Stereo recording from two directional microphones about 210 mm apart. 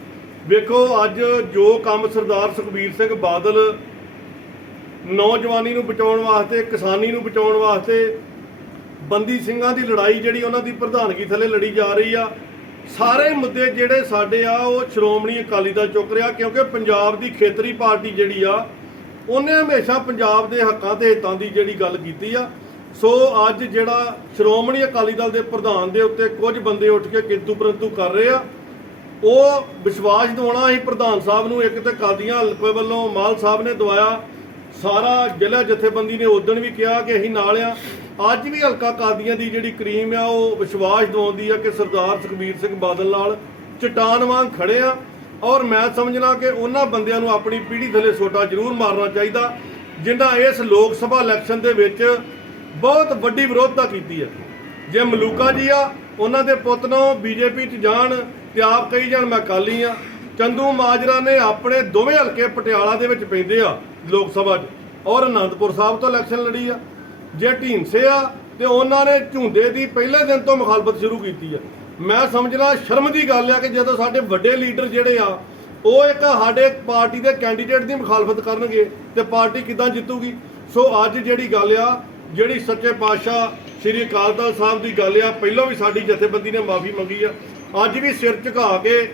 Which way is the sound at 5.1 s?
20° right (ahead or behind).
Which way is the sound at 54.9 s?
25° right (ahead or behind).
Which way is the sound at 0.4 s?
20° right (ahead or behind).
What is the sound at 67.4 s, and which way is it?
A man's voice, 25° right (ahead or behind).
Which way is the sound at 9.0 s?
20° right (ahead or behind).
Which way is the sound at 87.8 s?
25° right (ahead or behind).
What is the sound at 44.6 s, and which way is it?
A man's voice, 25° right (ahead or behind).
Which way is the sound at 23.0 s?
25° right (ahead or behind).